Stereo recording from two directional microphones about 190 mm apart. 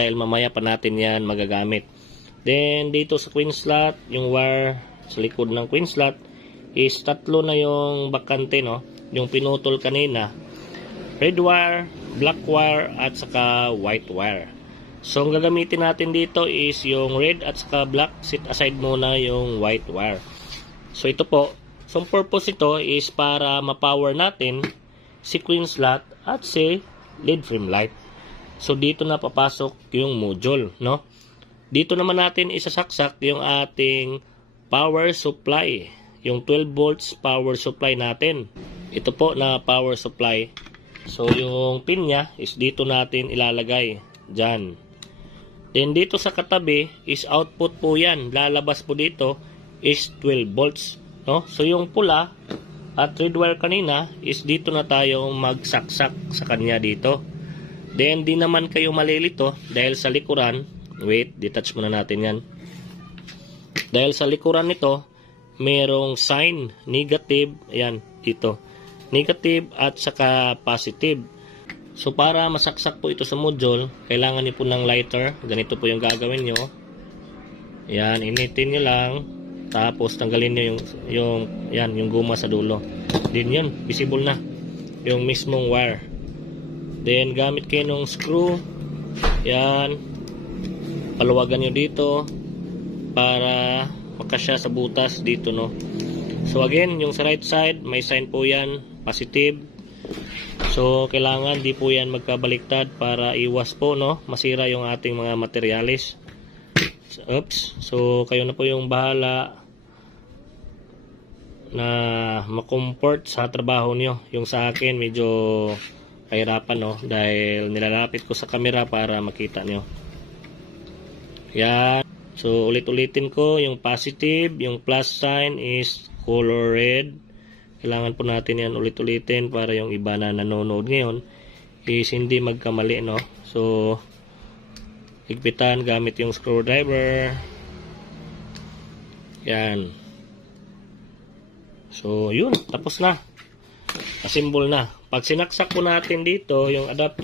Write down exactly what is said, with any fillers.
dahil mamaya pa natin yan magagamit. Then dito sa queen slot, yung wire sa likod ng queen slot is tatlo na yung bakante, no? Yung pinutol kanina, red wire, black wire at saka white wire. So ang gagamitin natin dito is yung red at saka black. Set aside muna yung white wire. So ito po, so purpose ito is para ma-power natin si queen slot at si L E D frame light. So dito na papasok yung module, no? Dito naman natin isasaksak yung ating power supply, yung twelve volts power supply natin. Ito po na power supply. So yung pin niya is dito natin ilalagay, dyan. Then dito sa katabi is output po yan. Lalabas po dito is twelve volts, no? So yung pula at red wire kanina is dito na tayo magsaksak sa kanya dito. Then di naman kayo malilito dahil sa likuran, wait, detach muna natin yan. Dahil sa likuran nito, merong sign, negative, ayan, dito. Negative at saka positive. So para masaksak po ito sa module, kailangan niyo po ng lighter. Ganito po yung gagawin nyo. Ayan, initin nyo lang. Tapos tanggalin nyo yung, yung, yan, yung guma sa dulo. Then yun, visible na yung mismong wire. Then gamit kayo ng screw. Yan, paluwagan nyo dito para makasya sa butas dito, no? So again, yung sa right side may sign po yan, positive. So kailangan di po yan magkabaliktad para iwas po, no, masira yung ating mga materialis. So, oops. So kayo na po yung bahala na makomfort sa trabaho nyo. Yung sa akin medyo kahirapan, no, dahil nilalapit ko sa camera para makita nyo. Yan. So ulit-ulitin ko yung positive, yung plus sign is color red. Kailangan po natin yan ulit-ulitin para yung iba na nanonood ngayon is hindi magkamali, no. So higpitan gamit yung screwdriver. Yan. So yun, tapos na. Assemble na. Pag sinaksak po natin dito yung adapter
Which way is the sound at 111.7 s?
35° left (ahead or behind).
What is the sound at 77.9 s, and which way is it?
Speech, 45° left (ahead or behind).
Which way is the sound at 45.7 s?
35° left (ahead or behind).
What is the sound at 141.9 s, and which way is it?
Speech, 35° left (ahead or behind).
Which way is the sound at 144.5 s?
40° left (ahead or behind).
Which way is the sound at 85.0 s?
40° left (ahead or behind).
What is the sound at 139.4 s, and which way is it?
Speech, 40° left (ahead or behind).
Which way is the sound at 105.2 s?
35° left (ahead or behind).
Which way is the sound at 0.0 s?
35° left (ahead or behind).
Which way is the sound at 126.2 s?
35° left (ahead or behind).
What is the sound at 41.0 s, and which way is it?
Speech, 30° left (ahead or behind).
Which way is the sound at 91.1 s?
35° left (ahead or behind).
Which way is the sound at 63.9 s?
30° left (ahead or behind).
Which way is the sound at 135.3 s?
40° left (ahead or behind).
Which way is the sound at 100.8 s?
35° left (ahead or behind).